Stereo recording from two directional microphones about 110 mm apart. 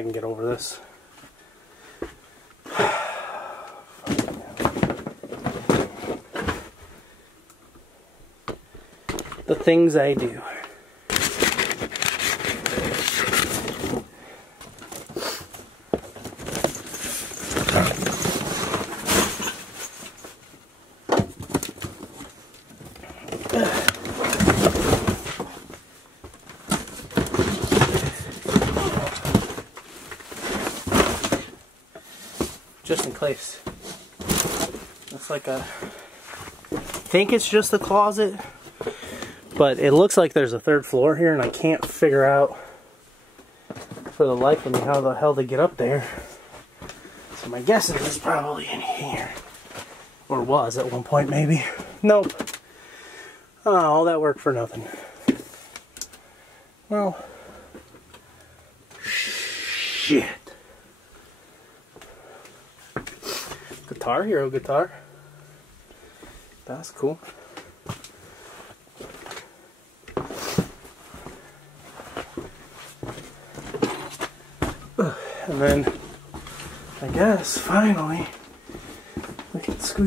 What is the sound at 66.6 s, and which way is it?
Speech, 30° left (ahead or behind).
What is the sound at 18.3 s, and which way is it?
Vehicle, 35° right (ahead or behind).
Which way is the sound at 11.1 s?
45° left (ahead or behind).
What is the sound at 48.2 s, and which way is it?
Speech, 5° left (ahead or behind).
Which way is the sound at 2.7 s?
15° left (ahead or behind).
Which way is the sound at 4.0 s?
40° left (ahead or behind).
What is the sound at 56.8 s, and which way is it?
Speech, 10° left (ahead or behind).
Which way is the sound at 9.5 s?
5° right (ahead or behind).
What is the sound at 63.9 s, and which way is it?
Speech, 20° left (ahead or behind).